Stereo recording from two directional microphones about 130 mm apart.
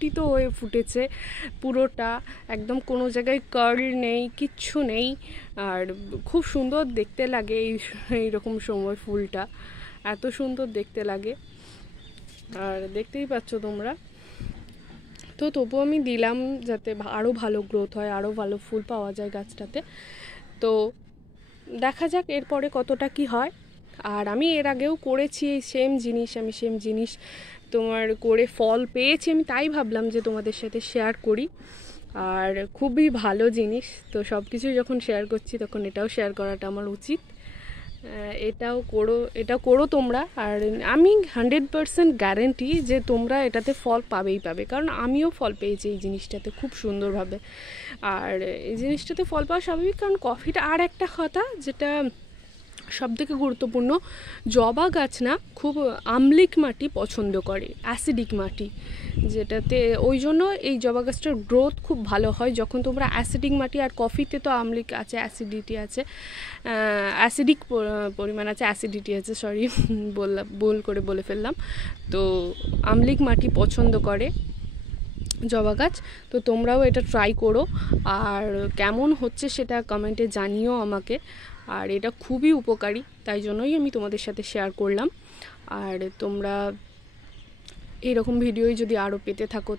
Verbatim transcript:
কুট্টিত হয়ে ফুটেছে পুরোটা, একদম কোনো জায়গায় কার্ল নেই, কিচ্ছু নেই। আর খুব সুন্দর দেখতে লাগে এই এইরকম সময় ফুলটা, এত সুন্দর দেখতে লাগে। আর দেখতেই পাচ্ছ তোমরা। তো তবু আমি দিলাম যাতে আরও ভালো গ্রোথ হয়, আরও ভালো ফুল পাওয়া যায় গাছটাতে। তো দেখা যাক এরপরে কতটা কি হয়। আর আমি এর আগেও করেছি এই সেম জিনিস, আমি সেম জিনিস তোমার করে ফল পেয়েছি, আমি তাই ভাবলাম যে তোমাদের সাথে শেয়ার করি। আর খুবই ভালো জিনিস, তো সব কিছু যখন শেয়ার করছি তখন এটাও শেয়ার করাটা আমার উচিত। এটাও করো, এটা করো তোমরা। আর আমি হান্ড্রেড পারসেন্ট গ্যারেন্টি যে তোমরা এটাতে ফল পাবেই পাবে, কারণ আমিও ফল পেয়েছি এই জিনিসটাতে খুব সুন্দরভাবে। আর এই জিনিসটাতে ফল পাওয়া স্বাভাবিক, কারণ কফিটা আর একটা কথা যেটা সবথেকে গুরুত্বপূর্ণ, জবা গাছ না খুব আম্লিক মাটি পছন্দ করে, অ্যাসিডিক মাটি, যেটাতে ওই জন্য এই জবা গাছটার গ্রোথ খুব ভালো হয় যখন তোমরা অ্যাসিডিক মাটি, আর কফিতে তো আম্লিক আছে, অ্যাসিডিটি আছে, অ্যাসিডিক পরিমাণ আছে, অ্যাসিডিটি আছে, সরি বললাম, ভুল করে বলে ফেললাম। তো আম্লিক মাটি পছন্দ করে জবা গাছ। তো তোমরাও এটা ট্রাই করো, আর কেমন হচ্ছে সেটা কমেন্টে জানিও আমাকে। আর এটা খুবই উপকারী, তাই জন্যই আমি তোমাদের সাথে শেয়ার করলাম। আর তোমরা এইরকম ভিডিওই যদি আরও পেতে থাকো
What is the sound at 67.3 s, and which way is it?
Speech, 5° right (ahead or behind).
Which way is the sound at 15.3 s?
Centre (ahead or behind).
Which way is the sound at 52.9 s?
10° right (ahead or behind).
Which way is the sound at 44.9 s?
5° right (ahead or behind).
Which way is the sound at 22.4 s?
10° left (ahead or behind).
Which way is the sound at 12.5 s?
20° left (ahead or behind).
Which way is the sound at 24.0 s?
Centre (ahead or behind).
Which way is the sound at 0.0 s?
15° left (ahead or behind).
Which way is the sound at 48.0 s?
5° left (ahead or behind).